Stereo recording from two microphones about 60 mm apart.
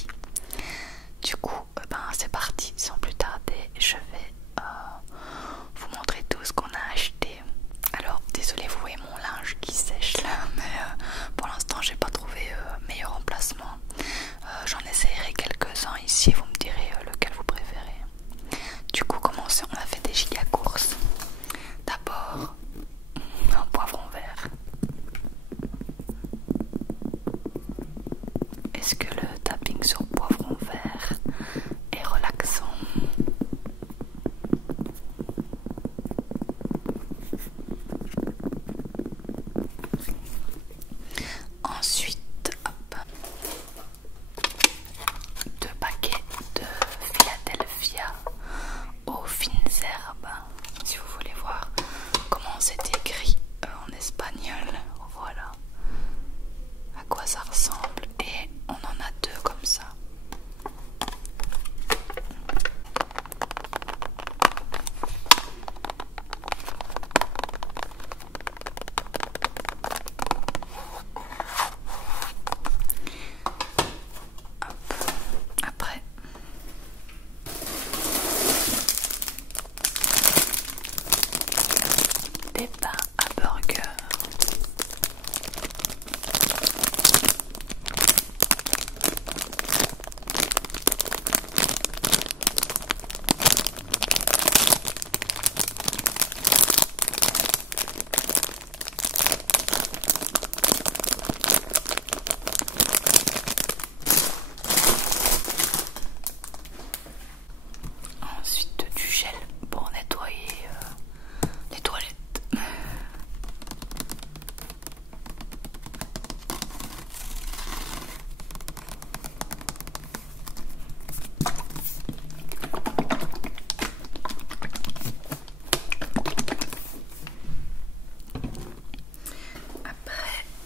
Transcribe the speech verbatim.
Du coup, euh, ben, c'est parti, sans plus tarder, je vais euh, vous montrer tout ce qu'on a acheté. Alors, désolé, vous voyez mon linge qui sèche là, mais euh, pour l'instant, j'ai pas trouvé euh, meilleur emplacement. Euh, J'en essayerai quelques-uns ici, vous me direz euh, lequel vous préférez. Du coup, commençons, on a fait des giga courses. D'abord, un poivron vert. Est-ce que le tapping sur poivron vert est relaxant? Ensuite, hop, deux paquets de Philadelphia aux fines herbes. Si vous voulez voir comment c'est écrit euh, en espagnol, voilà à quoi ça ressemble. Et on en a deux comme ça. Hop. Après, des pains à burger. Ensuite du gel pour nettoyer euh, les toilettes. Après,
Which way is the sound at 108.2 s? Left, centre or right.
Right.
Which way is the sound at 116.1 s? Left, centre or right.
Centre.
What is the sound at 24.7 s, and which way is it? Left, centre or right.
Clip-clop, right.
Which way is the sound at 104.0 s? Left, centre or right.
Left.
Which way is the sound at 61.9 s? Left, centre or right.
Left.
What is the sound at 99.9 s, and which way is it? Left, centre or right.
Crumpling, right.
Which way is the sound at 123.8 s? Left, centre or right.
Left.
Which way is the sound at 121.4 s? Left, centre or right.
Left.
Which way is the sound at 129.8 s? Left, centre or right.
Left.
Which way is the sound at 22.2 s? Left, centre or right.
Centre.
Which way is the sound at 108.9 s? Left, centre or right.
Right.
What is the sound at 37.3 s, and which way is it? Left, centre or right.
Writing, right.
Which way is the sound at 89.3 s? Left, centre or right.
Centre.